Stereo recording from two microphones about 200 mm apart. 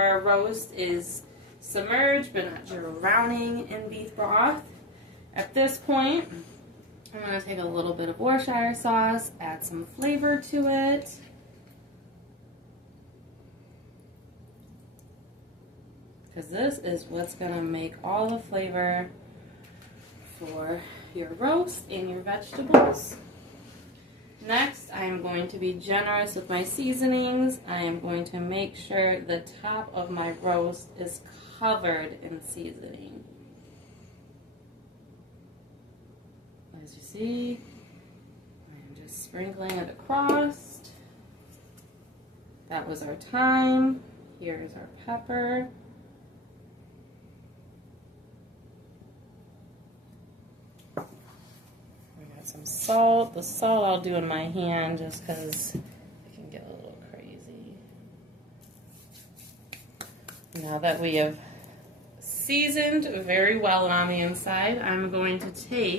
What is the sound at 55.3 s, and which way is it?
A woman's voice, 45° right (ahead or behind).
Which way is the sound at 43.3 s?
20° right (ahead or behind).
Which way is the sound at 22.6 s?
55° right (ahead or behind).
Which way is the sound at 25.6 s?
30° right (ahead or behind).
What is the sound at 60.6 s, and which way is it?
Speech, 35° right (ahead or behind).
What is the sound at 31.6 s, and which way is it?
Speech, 30° right (ahead or behind).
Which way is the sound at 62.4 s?
45° right (ahead or behind).